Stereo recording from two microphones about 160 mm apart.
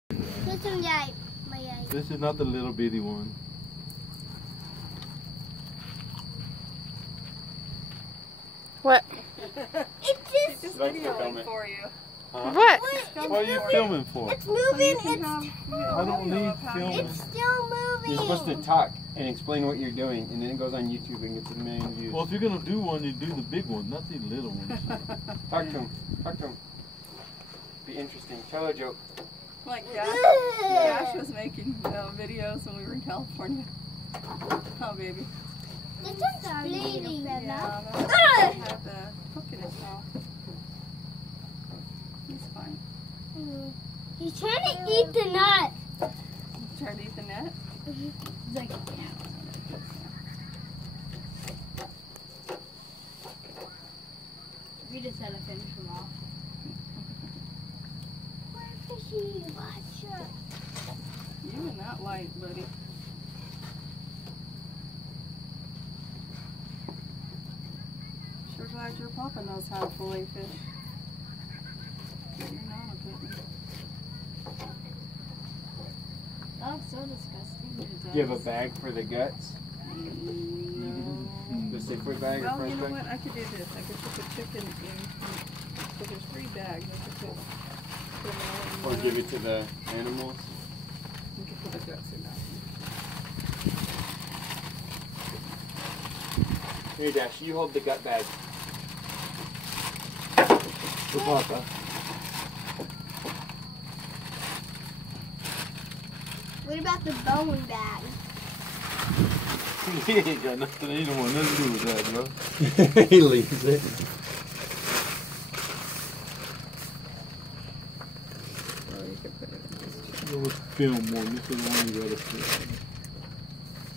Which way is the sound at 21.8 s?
5° left (ahead or behind).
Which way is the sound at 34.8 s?
5° left (ahead or behind).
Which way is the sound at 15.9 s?
10° left (ahead or behind).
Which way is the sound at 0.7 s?
Centre (ahead or behind).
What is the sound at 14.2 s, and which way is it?
Speech, 15° right (ahead or behind).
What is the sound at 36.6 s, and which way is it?
A child's voice, centre (ahead or behind).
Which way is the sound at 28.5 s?
30° right (ahead or behind).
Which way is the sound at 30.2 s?
20° right (ahead or behind).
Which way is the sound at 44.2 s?
5° right (ahead or behind).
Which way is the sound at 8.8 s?
20° right (ahead or behind).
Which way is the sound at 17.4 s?
20° right (ahead or behind).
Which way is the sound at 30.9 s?
5° left (ahead or behind).